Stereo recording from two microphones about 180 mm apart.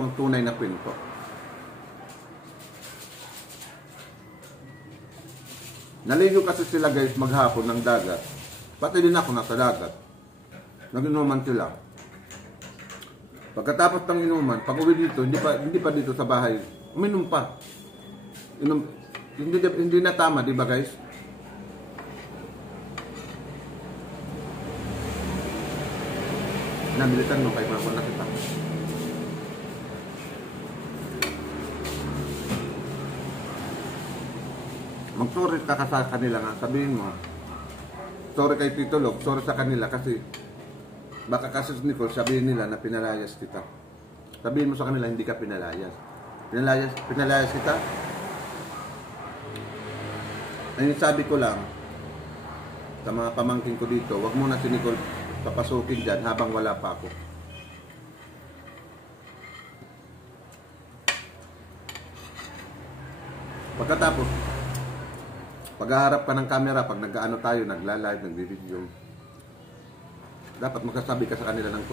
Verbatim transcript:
ang tunay na kwento. Naligo kasi sila guys maghapon ng dagat. Pati din ako nasa dagat. Nag-inuman sila. Pagkatapos ng inuman, pag uwi dito, hindi pa, hindi pa dito sa bahay, uminom pa. Inom, hindi, hindi na tama, di ba guys? Namilitan mo kay mga na kita. Mag-sorry ka sa kanila nga, sabihin mo. Sorry kay Tito Log, sorry sa kanila kasi baka kasi Nicole, sabihin nila na pinalayas kita. Sabihin mo sa kanila, hindi ka pinalayas. Pinalayas, pinalayas kita? Ayun, sabi ko lang, sa mga pamangkin ko dito, wag mo na si Nicole papasukin dyan habang wala pa ako. Pagkatapos, paghaharap ka ng camera, pag nag-ano tayo, nagla-live, nag-video, dapat magsasabi ka sa kanila ng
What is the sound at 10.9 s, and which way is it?
A man's voice, 25° right (ahead or behind).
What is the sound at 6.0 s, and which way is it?
A man's voice, 20° right (ahead or behind).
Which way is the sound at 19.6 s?
20° right (ahead or behind).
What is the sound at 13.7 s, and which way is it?
A man's voice, 20° right (ahead or behind).